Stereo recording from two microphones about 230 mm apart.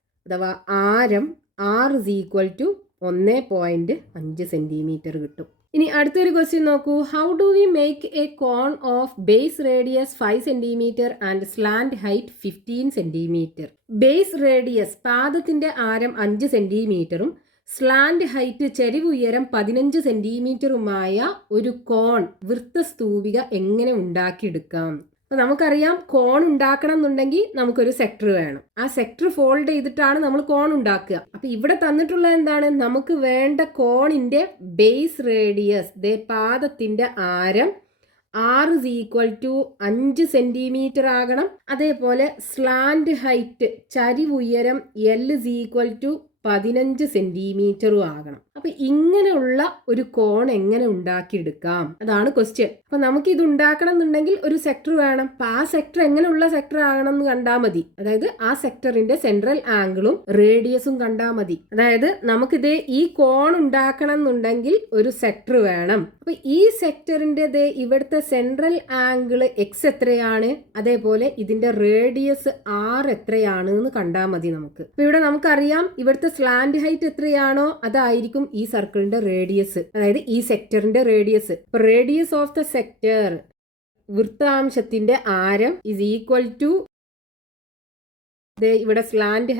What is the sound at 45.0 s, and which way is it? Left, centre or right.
Speech, right.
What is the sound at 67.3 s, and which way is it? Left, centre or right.
A woman's voice, right.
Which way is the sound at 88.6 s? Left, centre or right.
Right.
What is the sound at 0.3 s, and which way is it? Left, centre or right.
A woman's voice, right.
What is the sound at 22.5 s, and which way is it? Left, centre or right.
A woman's voice, right.